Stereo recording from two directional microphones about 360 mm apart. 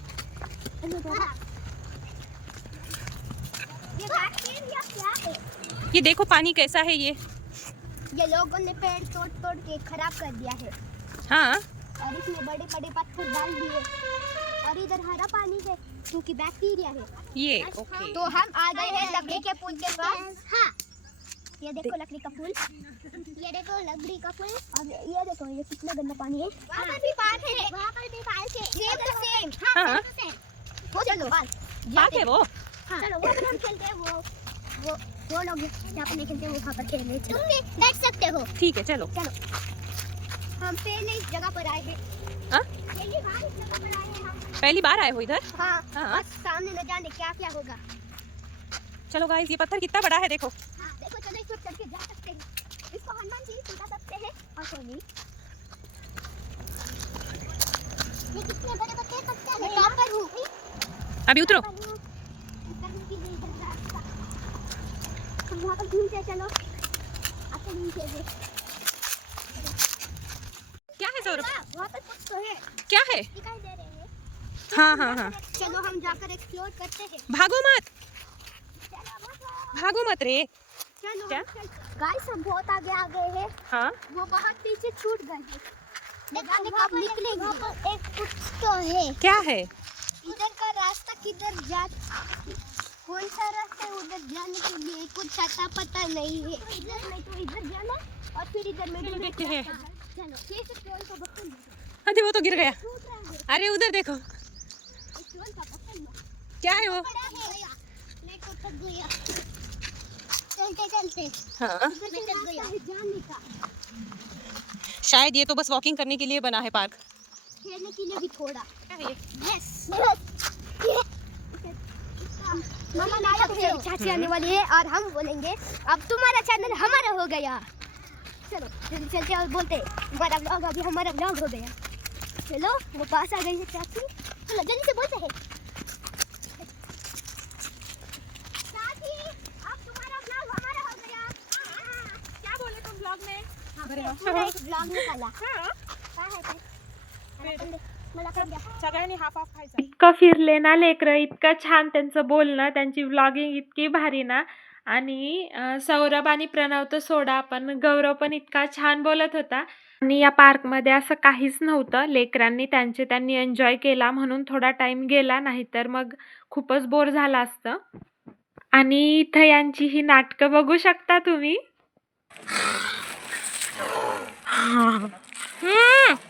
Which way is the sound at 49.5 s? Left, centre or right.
Centre.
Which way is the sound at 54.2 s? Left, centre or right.
Centre.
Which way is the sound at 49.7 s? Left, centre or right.
Centre.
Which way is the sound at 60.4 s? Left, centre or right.
Centre.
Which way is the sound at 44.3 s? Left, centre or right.
Centre.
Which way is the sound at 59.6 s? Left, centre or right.
Centre.